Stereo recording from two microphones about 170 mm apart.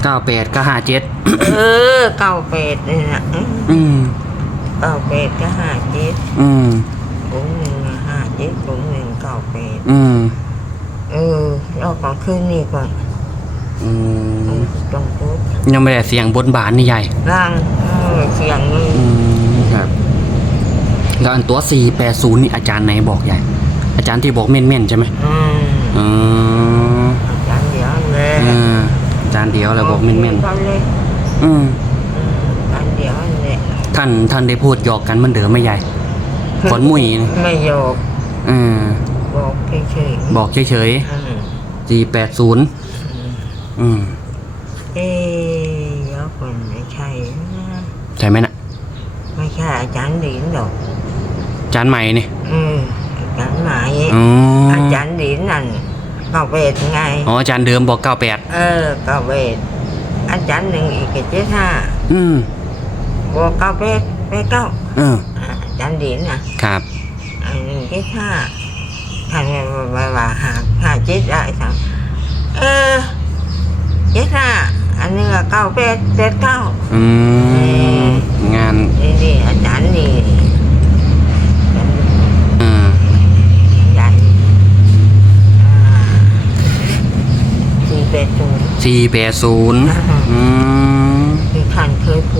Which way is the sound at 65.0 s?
15° left (ahead or behind).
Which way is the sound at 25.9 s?
30° right (ahead or behind).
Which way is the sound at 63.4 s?
5° left (ahead or behind).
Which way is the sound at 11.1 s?
Centre (ahead or behind).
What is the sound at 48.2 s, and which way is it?
Speech, 5° left (ahead or behind).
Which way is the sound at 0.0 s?
25° right (ahead or behind).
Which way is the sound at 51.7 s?
5° left (ahead or behind).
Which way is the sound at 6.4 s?
20° right (ahead or behind).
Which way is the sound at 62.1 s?
20° left (ahead or behind).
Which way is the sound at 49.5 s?
Centre (ahead or behind).